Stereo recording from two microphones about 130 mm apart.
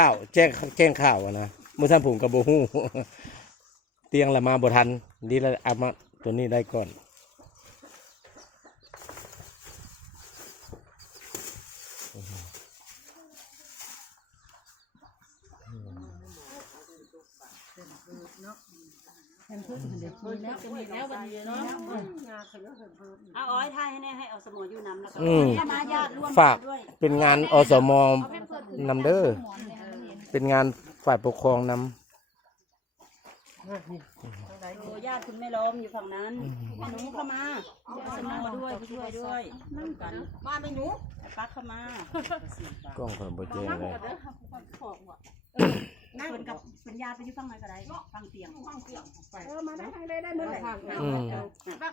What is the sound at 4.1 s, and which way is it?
A man's voice, 80° left.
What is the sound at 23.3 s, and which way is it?
A woman's voice, 70° left (ahead or behind).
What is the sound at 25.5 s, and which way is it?
A man's voice, 85° left.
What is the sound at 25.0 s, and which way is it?
Speech, 55° left (ahead or behind).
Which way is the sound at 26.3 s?
45° left (ahead or behind).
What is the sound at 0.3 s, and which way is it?
Speech, 90° left.